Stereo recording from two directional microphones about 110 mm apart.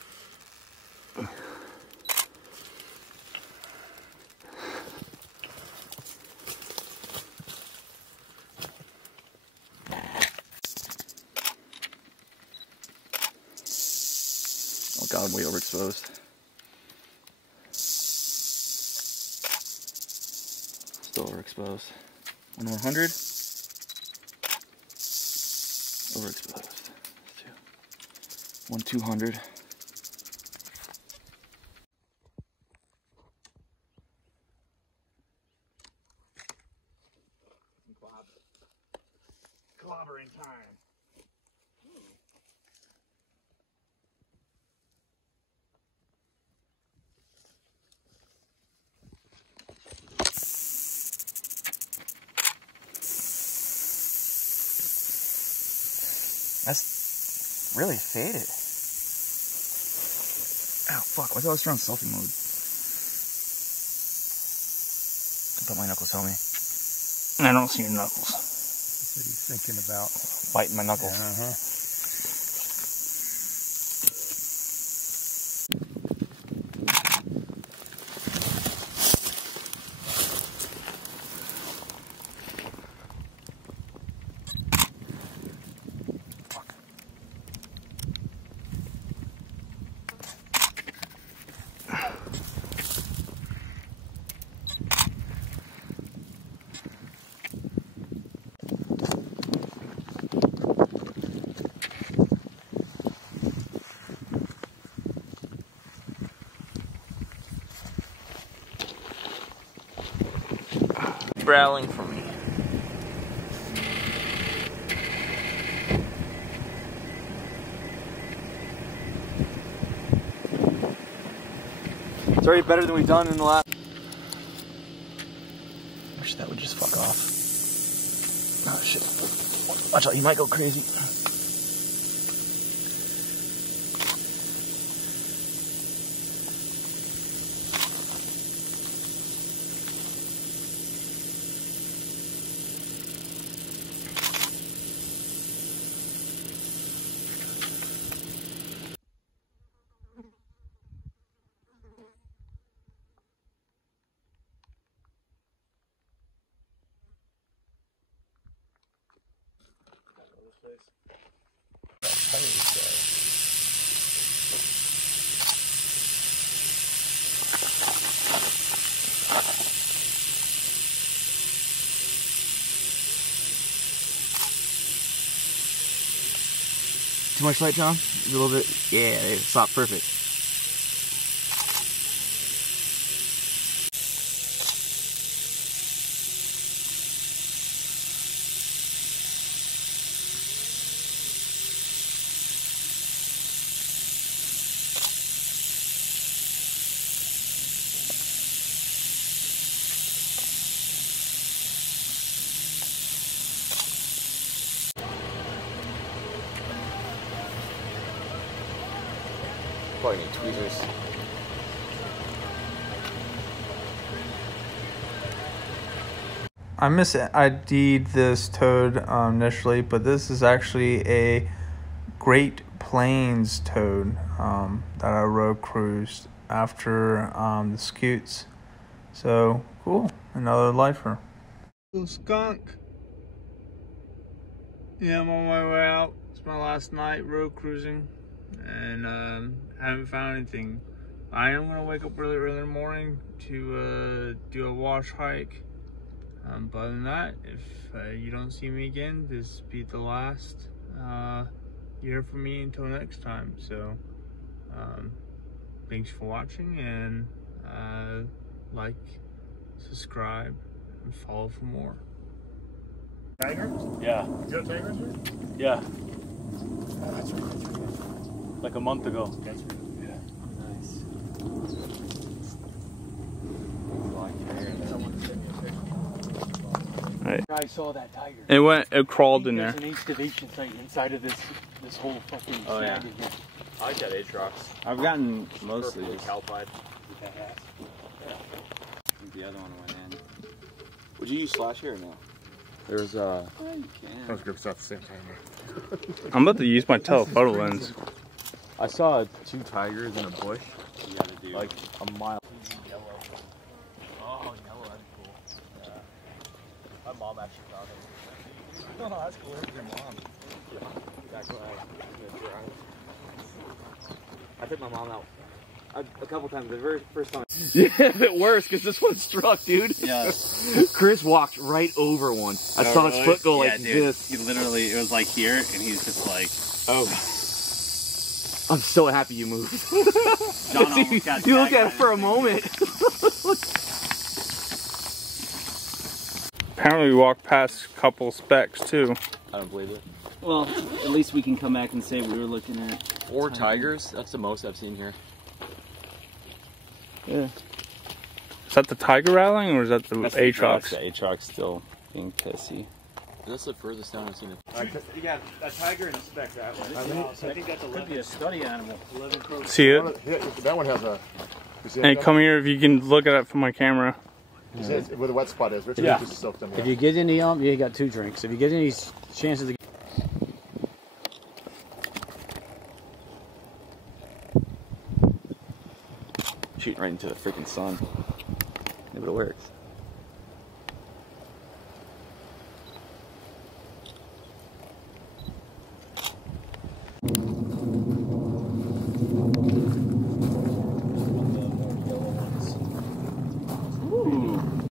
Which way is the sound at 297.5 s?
Centre (ahead or behind).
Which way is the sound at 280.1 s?
40° left (ahead or behind).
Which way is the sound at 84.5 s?
20° right (ahead or behind).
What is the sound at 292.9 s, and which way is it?
Speech, 40° left (ahead or behind).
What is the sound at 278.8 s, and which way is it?
Speech, 5° left (ahead or behind).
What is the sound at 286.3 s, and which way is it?
Speech, 35° left (ahead or behind).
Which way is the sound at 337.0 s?
5° left (ahead or behind).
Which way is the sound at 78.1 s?
40° right (ahead or behind).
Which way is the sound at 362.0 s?
Centre (ahead or behind).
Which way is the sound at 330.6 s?
30° left (ahead or behind).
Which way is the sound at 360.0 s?
40° left (ahead or behind).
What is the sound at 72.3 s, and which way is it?
Cricket, centre (ahead or behind).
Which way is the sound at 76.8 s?
20° right (ahead or behind).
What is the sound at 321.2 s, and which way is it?
Speech, 20° left (ahead or behind).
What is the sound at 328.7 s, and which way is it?
Speech, 30° left (ahead or behind).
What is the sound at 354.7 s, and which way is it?
Speech, 40° left (ahead or behind).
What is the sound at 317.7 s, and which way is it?
Speech, 50° left (ahead or behind).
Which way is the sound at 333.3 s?
Centre (ahead or behind).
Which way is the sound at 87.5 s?
25° right (ahead or behind).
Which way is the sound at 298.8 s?
35° left (ahead or behind).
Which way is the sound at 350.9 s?
50° right (ahead or behind).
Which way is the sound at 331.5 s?
30° left (ahead or behind).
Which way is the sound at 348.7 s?
10° left (ahead or behind).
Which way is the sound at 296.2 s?
5° right (ahead or behind).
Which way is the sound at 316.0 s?
40° right (ahead or behind).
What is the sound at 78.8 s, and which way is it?
Walk, 35° right (ahead or behind).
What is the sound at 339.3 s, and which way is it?
Speech, 40° right (ahead or behind).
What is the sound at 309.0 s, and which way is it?
Speech, 45° right (ahead or behind).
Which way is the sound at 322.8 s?
25° left (ahead or behind).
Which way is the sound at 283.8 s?
35° left (ahead or behind).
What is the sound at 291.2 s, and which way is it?
Speech, 40° right (ahead or behind).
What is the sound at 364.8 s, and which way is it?
Speech, 40° left (ahead or behind).